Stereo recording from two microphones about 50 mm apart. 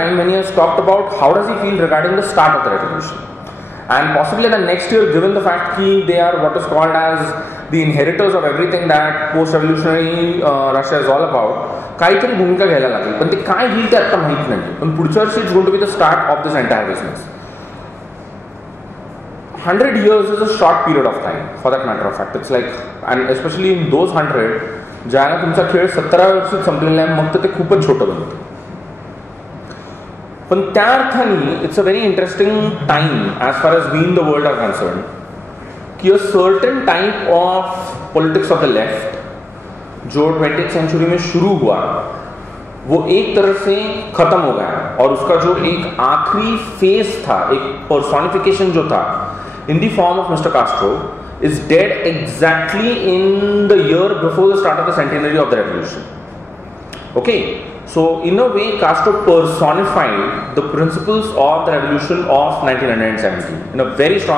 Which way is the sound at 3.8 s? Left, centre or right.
Left.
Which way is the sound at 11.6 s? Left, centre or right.
Left.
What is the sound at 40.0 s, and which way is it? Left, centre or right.
A man's voice, left.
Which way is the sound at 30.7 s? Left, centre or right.
Left.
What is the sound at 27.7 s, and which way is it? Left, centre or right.
Speech, left.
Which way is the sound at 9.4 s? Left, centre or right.
Left.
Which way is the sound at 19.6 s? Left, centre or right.
Left.